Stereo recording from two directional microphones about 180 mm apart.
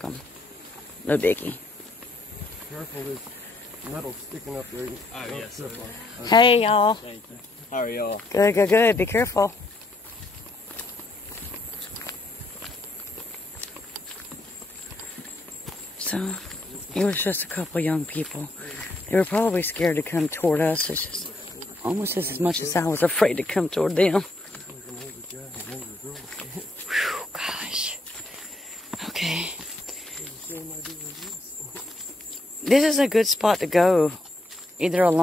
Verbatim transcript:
them. No biggie. Careful this metal sticking up there. Oh, yes. Okay. Hey, y'all. Thank you. How are y'all? Good, good, good. Be careful. So, it was just a couple young people. They were probably scared to come toward us. It's just almost as much as I was afraid to come toward them. Whew, gosh. Okay. This is a good spot to go. Either alone.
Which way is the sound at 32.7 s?
Centre (ahead or behind).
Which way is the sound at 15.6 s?
5° left (ahead or behind).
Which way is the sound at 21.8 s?
10° right (ahead or behind).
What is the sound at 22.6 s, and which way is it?
Speech, 15° left (ahead or behind).